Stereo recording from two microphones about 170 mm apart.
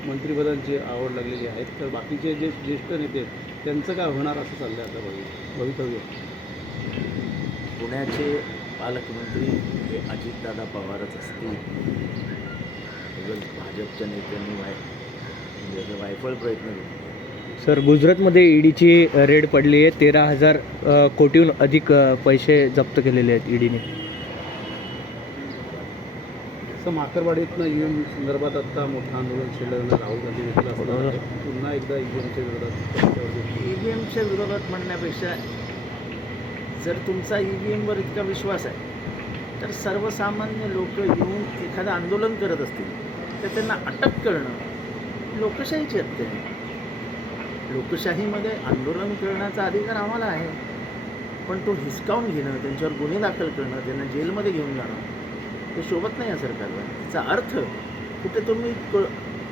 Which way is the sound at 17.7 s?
70° left (ahead or behind).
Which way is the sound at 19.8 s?
85° left.